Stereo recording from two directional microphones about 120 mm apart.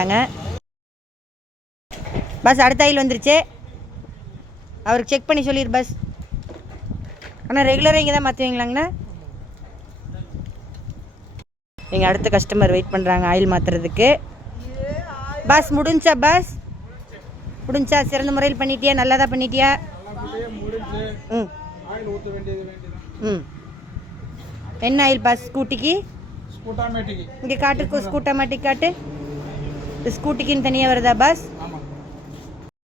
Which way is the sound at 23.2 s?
35° right (ahead or behind).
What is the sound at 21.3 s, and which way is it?
Speech, 25° right (ahead or behind).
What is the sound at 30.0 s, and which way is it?
Speech, 20° right (ahead or behind).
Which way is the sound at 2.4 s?
15° right (ahead or behind).